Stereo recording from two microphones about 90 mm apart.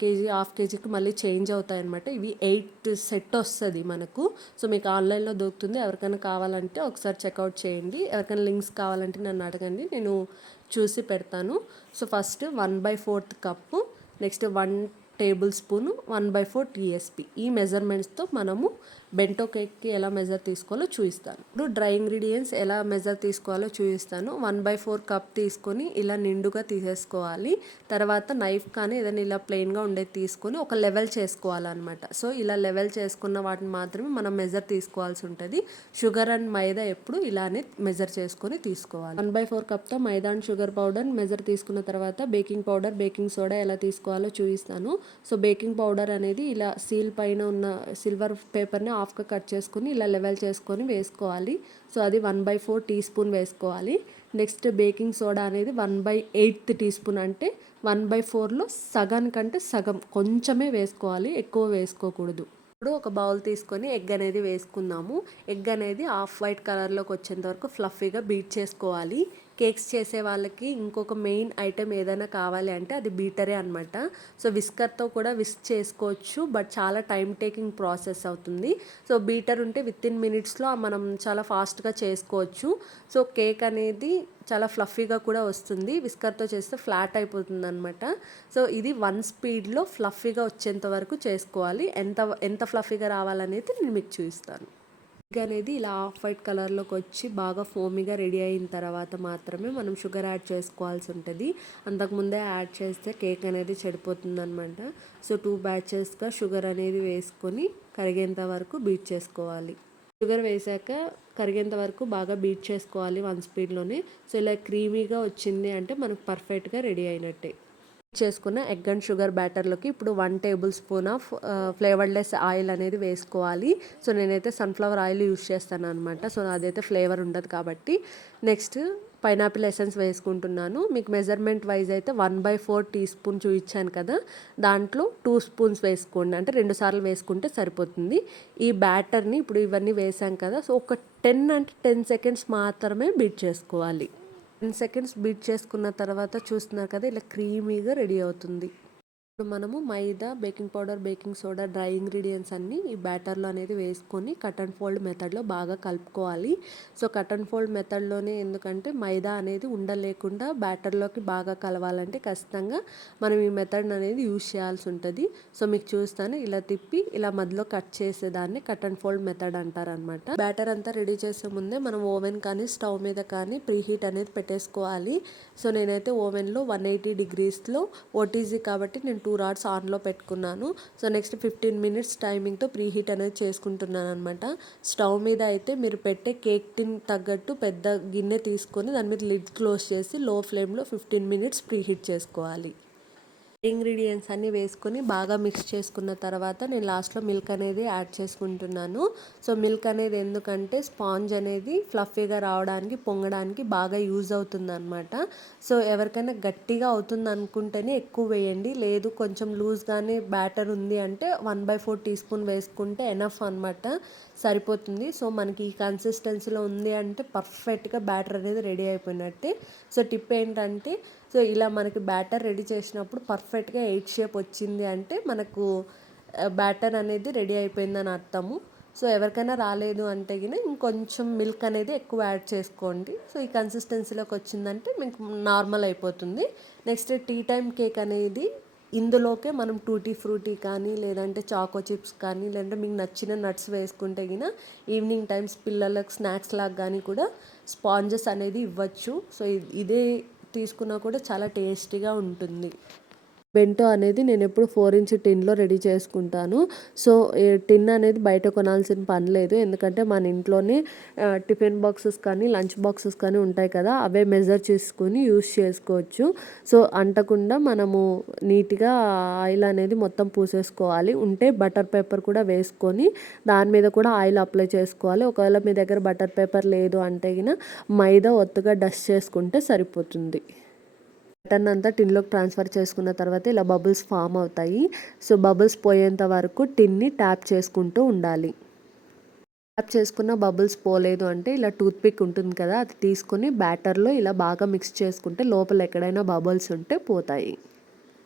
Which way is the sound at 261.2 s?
15° right (ahead or behind).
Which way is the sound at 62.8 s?
40° right (ahead or behind).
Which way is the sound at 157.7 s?
45° right (ahead or behind).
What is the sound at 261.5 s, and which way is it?
Speech, centre (ahead or behind).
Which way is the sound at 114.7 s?
60° right (ahead or behind).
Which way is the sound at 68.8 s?
40° right (ahead or behind).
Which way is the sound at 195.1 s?
55° right (ahead or behind).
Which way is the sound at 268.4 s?
30° right (ahead or behind).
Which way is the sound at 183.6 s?
55° right (ahead or behind).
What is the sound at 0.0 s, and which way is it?
A woman's voice, 45° right (ahead or behind).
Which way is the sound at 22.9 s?
45° right (ahead or behind).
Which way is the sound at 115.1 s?
45° right (ahead or behind).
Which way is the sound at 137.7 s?
55° right (ahead or behind).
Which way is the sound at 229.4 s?
40° right (ahead or behind).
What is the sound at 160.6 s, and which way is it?
A woman's voice, 45° right (ahead or behind).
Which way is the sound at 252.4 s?
45° right (ahead or behind).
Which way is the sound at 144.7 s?
35° right (ahead or behind).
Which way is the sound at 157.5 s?
30° right (ahead or behind).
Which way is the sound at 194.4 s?
40° right (ahead or behind).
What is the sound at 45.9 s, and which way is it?
A woman's voice, 55° right (ahead or behind).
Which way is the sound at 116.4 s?
90° right.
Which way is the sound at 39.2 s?
55° right (ahead or behind).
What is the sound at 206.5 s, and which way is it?
Speech, 40° right (ahead or behind).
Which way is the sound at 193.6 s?
90° right.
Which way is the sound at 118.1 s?
50° right (ahead or behind).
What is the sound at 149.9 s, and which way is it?
A woman's voice, 50° right (ahead or behind).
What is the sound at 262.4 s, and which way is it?
Speech, 25° right (ahead or behind).